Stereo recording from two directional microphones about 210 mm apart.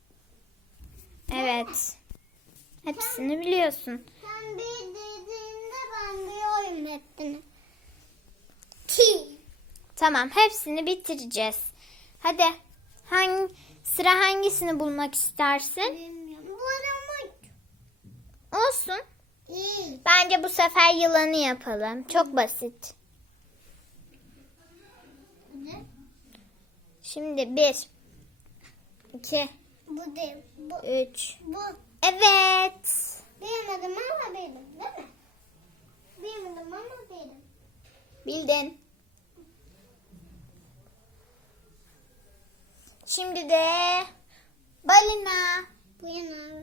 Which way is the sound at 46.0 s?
30° right (ahead or behind).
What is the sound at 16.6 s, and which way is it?
Child singing, 35° right (ahead or behind).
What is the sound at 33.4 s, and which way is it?
A child's voice, 35° right (ahead or behind).